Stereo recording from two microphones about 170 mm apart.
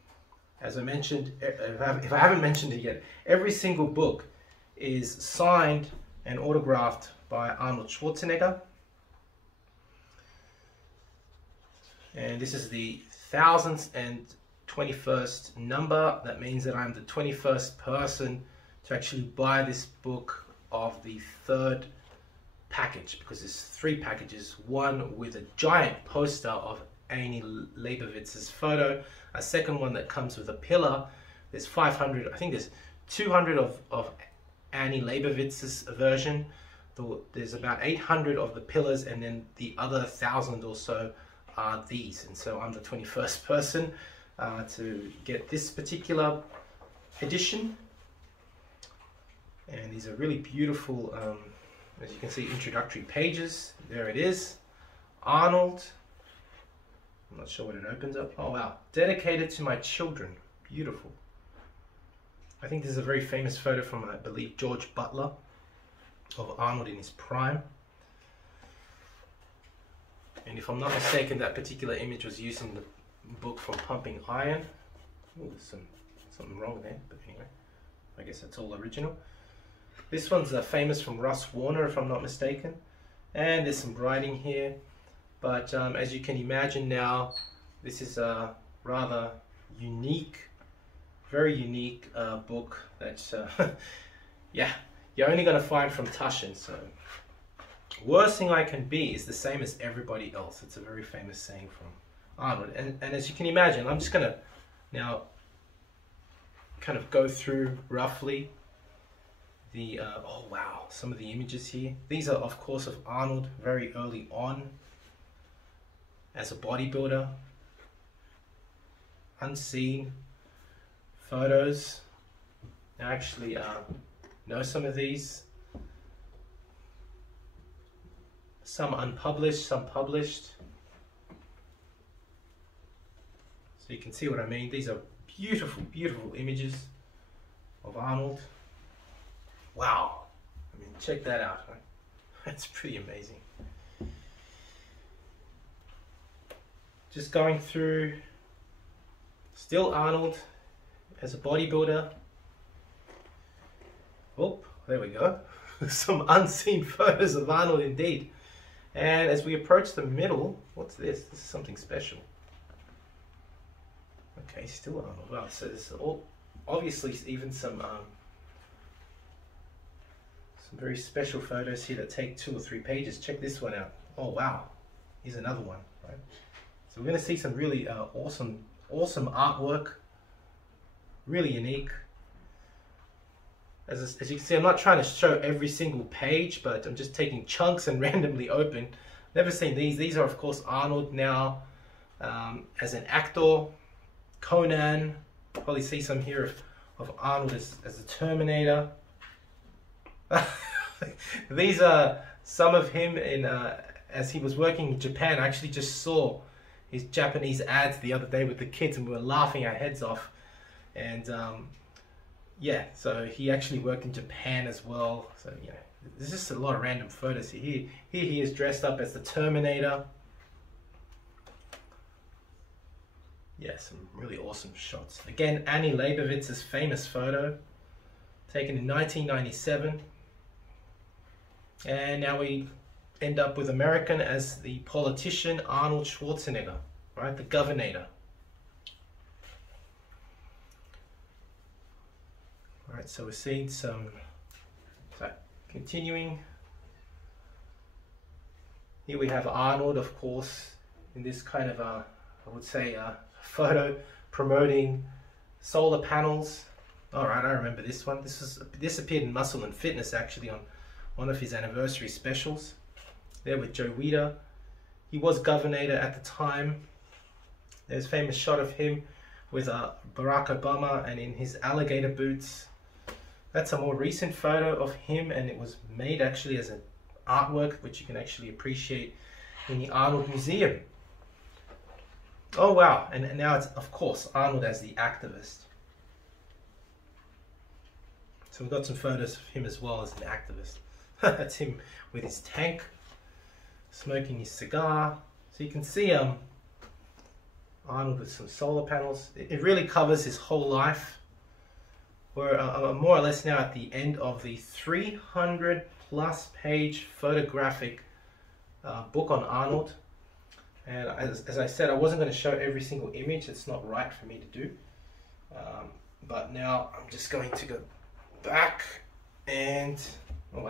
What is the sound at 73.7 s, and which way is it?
Speech, centre (ahead or behind).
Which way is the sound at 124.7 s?
5° right (ahead or behind).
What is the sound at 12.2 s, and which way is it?
A man's voice, 5° right (ahead or behind).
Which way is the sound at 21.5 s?
5° right (ahead or behind).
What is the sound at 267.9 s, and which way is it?
Speech, 5° right (ahead or behind).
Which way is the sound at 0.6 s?
15° right (ahead or behind).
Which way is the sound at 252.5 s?
10° right (ahead or behind).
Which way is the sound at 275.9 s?
Centre (ahead or behind).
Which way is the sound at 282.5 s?
Centre (ahead or behind).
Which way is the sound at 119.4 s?
5° left (ahead or behind).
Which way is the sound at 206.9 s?
Centre (ahead or behind).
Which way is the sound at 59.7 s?
15° right (ahead or behind).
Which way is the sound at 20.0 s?
5° right (ahead or behind).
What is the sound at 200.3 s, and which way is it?
Speech, centre (ahead or behind).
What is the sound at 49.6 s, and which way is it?
Speech, centre (ahead or behind).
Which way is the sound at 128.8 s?
Centre (ahead or behind).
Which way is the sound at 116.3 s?
Centre (ahead or behind).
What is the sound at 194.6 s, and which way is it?
Speech, 5° left (ahead or behind).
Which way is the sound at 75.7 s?
10° right (ahead or behind).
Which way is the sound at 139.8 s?
5° left (ahead or behind).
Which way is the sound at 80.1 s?
10° right (ahead or behind).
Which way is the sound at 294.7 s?
Centre (ahead or behind).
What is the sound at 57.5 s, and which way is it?
Speech, 5° right (ahead or behind).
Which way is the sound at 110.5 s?
Centre (ahead or behind).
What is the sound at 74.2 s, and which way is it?
Speech, 15° right (ahead or behind).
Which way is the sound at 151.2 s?
Centre (ahead or behind).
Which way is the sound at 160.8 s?
10° left (ahead or behind).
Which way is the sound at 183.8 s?
5° right (ahead or behind).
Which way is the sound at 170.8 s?
5° right (ahead or behind).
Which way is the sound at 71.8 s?
Centre (ahead or behind).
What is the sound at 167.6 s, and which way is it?
Speech, 15° right (ahead or behind).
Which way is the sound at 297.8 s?
15° right (ahead or behind).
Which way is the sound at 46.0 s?
5° right (ahead or behind).